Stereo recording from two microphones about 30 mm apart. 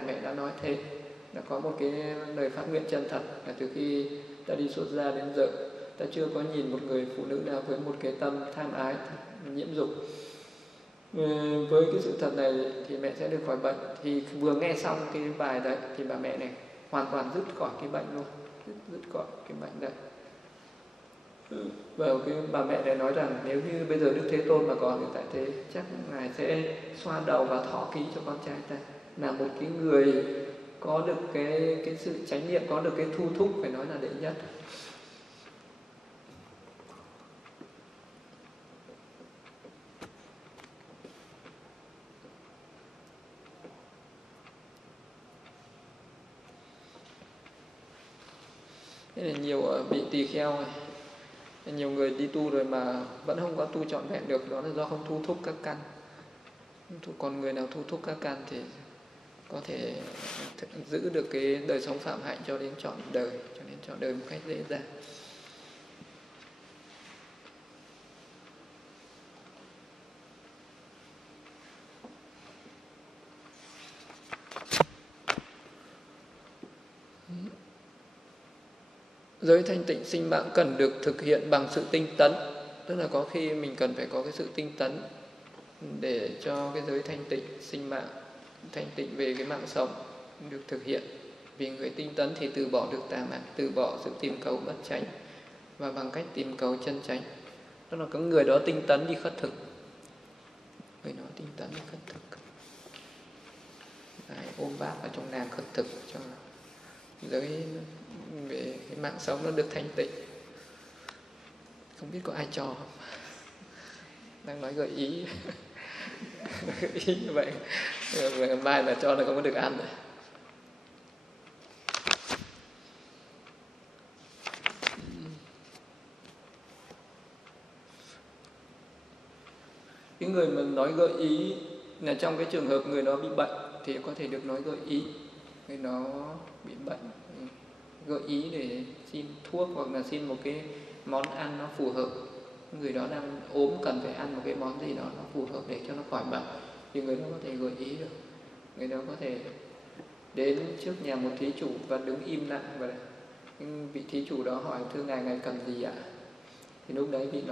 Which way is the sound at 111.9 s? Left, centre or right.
Centre.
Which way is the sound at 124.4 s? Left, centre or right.
Centre.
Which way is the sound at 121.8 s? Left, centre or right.
Left.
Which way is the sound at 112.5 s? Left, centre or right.
Centre.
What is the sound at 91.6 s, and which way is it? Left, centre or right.
A man's voice, centre.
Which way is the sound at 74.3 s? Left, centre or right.
Left.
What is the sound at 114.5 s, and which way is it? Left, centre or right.
A man's voice, centre.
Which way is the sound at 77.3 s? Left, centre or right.
Centre.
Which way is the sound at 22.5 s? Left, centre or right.
Centre.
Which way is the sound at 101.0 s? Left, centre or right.
Centre.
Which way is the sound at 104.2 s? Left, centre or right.
Centre.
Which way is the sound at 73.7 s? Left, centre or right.
Centre.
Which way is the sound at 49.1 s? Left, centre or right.
Centre.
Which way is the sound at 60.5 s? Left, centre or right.
Centre.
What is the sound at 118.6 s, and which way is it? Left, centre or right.
A man's voice, centre.